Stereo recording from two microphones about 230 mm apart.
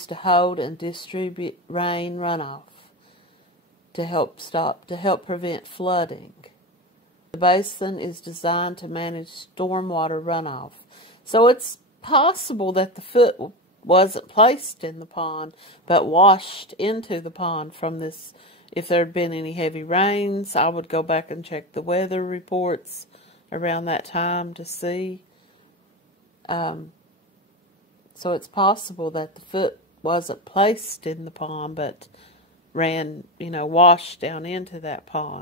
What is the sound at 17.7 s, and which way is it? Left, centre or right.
Speech, left.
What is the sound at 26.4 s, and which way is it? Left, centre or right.
Speech, left.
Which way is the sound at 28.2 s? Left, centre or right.
Centre.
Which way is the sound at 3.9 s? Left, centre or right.
Left.